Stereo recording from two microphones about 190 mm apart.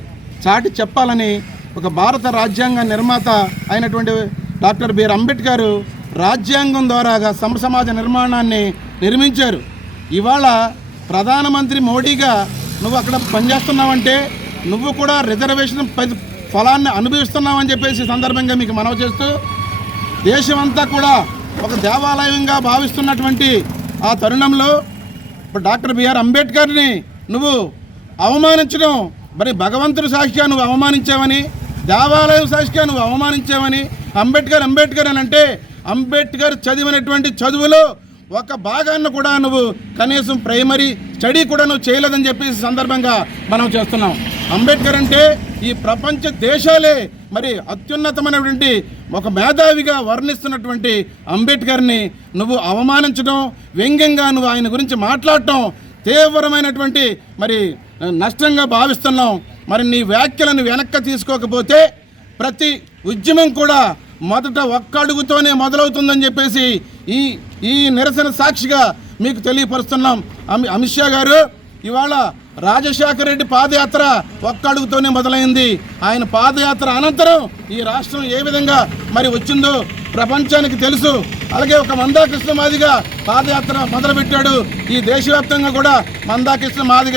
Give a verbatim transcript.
చాటి చెప్పాలని ఒక భారత రాజ్యాంగ నిర్మాత అయినటువంటి డాక్టర్ బిఆర్ అంబేద్కర్ రాజ్యాంగం ద్వారాగా సమ సమాజ నిర్మాణాన్ని నిర్మించారు. ఇవాళ ప్రధానమంత్రి మోడీగా నువ్వు అక్కడ పనిచేస్తున్నావంటే నువ్వు కూడా రిజర్వేషన్ ఫలాన్ని అనుభవిస్తున్నావని చెప్పేసి సందర్భంగా మీకు మనవి చేస్తూ, దేశమంతా కూడా ఒక దేవాలయంగా భావిస్తున్నటువంటి ఆ తరుణంలో ఇప్పుడు డాక్టర్ బిఆర్ అంబేద్కర్ని నువ్వు అవమానించడం, మరి భగవంతుడు సాక్షిగా నువ్వు అవమానించావని, దేవాలయం సాక్షిగా నువ్వు అవమానించావని, అంబేద్కర్ అంబేద్కర్ అని అంటే అంబేద్కర్ చదివినటువంటి చదువులో ఒక భాగాన్ని కూడా నువ్వు కనీసం ప్రైమరీ స్టడీ కూడా నువ్వు చేయలేదని చెప్పేసి సందర్భంగా మనం చేస్తున్నాం. అంబేద్కర్ అంటే ఈ ప్రపంచ దేశాలే మరి అత్యున్నతమైనటువంటి ఒక మేధావిగా వర్ణిస్తున్నటువంటి అంబేద్కర్ని నువ్వు అవమానించడం, వ్యంగ్యంగా నువ్వు ఆయన గురించి మాట్లాడటం తీవ్రమైనటువంటి మరి నష్టంగా భావిస్తున్నాం. మరి నీ వ్యాఖ్యలను వెనక్కి తీసుకోకపోతే ప్రతి ఉద్యమం కూడా మొదట ఒక్క అడుగుతోనే మొదలవుతుందని చెప్పేసి ఈ ఈ నిరసన సాక్షిగా మీకు తెలియపరుస్తున్నాం. అమి అమిత్ షా గారు ఇవాళ రాజశేఖర రెడ్డి పాదయాత్ర ఒక్క అడుగుతోనే మొదలైంది. ఆయన పాదయాత్ర అనంతరం ఈ రాష్ట్రం ఏ విధంగా మరి వచ్చిందో ప్రపంచానికి తెలుసు. అలాగే ఒక మందాకృష్ణ మాదిగ పాదయాత్ర మొదలుపెట్టాడు. ఈ దేశవ్యాప్తంగా కూడా మందాకృష్ణ మాదిగ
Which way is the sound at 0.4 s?
Centre (ahead or behind).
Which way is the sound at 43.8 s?
45° left (ahead or behind).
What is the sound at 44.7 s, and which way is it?
A man's voice, 5° left (ahead or behind).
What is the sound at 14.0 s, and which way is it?
A man's voice, centre (ahead or behind).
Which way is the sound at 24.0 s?
5° left (ahead or behind).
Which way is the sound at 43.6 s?
10° left (ahead or behind).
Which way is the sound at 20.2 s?
Centre (ahead or behind).